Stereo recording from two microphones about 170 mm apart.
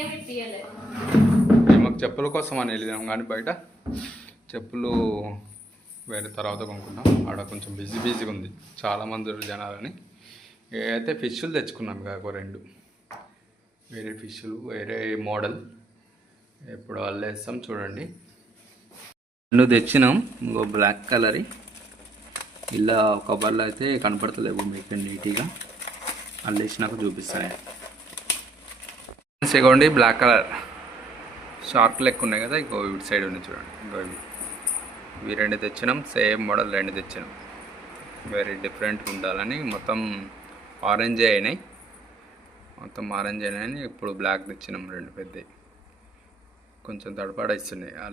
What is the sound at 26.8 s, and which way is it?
Speech, 20° right (ahead or behind).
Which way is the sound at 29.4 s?
Centre (ahead or behind).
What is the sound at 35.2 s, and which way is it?
Speech, 5° right (ahead or behind).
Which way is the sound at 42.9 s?
Centre (ahead or behind).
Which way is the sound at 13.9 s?
5° right (ahead or behind).